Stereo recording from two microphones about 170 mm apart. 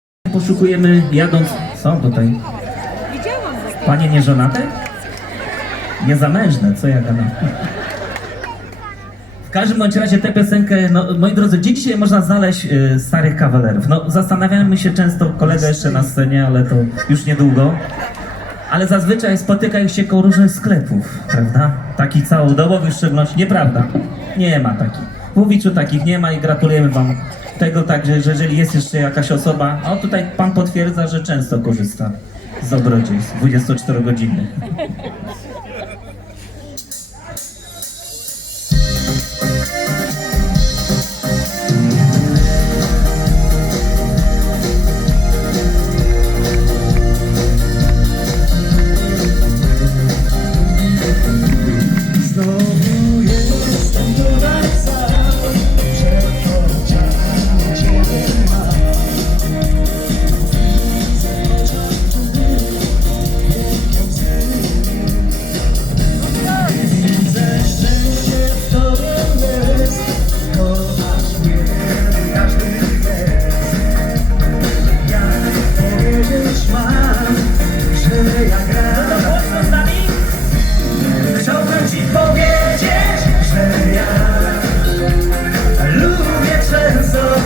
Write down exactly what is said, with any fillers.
Poszukujemy jadąc... Są tutaj. Panie nieżonate? Niezamężne, co ja gadam. W każdym bądź razie tę piosenkę, no moi drodzy, gdzie dzisiaj można znaleźć y, starych kawalerów? No zastanawiamy się często, kolega jeszcze na scenie, ale to już niedługo. Ale zazwyczaj spotyka ich się koło różnych sklepów, prawda? Taki całodobowy w szczególności, nieprawda? Nie ma takich. W Łowiczu takich nie ma i gratulujemy wam tego także, że jeżeli jest jeszcze jakaś osoba, a tutaj pan potwierdza, że często korzysta z dobrodziejstw dwudziestoczterogodzinnych.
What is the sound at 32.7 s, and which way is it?
Speech, 25° right (ahead or behind).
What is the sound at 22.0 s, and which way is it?
Speech, 20° right (ahead or behind).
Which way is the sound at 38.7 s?
25° right (ahead or behind).